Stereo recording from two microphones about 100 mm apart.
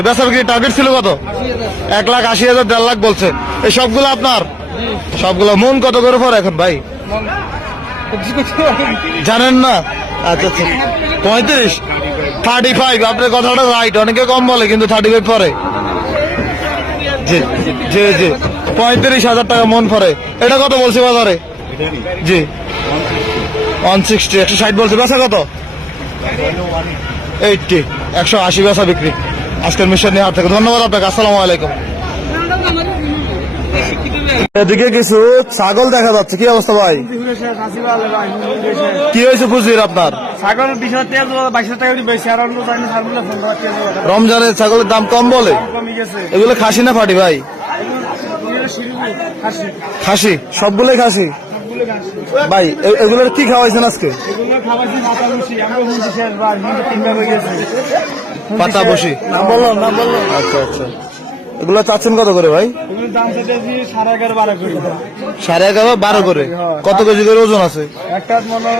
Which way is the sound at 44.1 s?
15° right (ahead or behind).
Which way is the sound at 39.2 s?
15° right (ahead or behind).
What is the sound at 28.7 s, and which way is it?
A man's voice, 15° right (ahead or behind).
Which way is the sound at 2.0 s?
15° right (ahead or behind).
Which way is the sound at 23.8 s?
10° right (ahead or behind).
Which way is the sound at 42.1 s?
35° right (ahead or behind).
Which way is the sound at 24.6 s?
20° right (ahead or behind).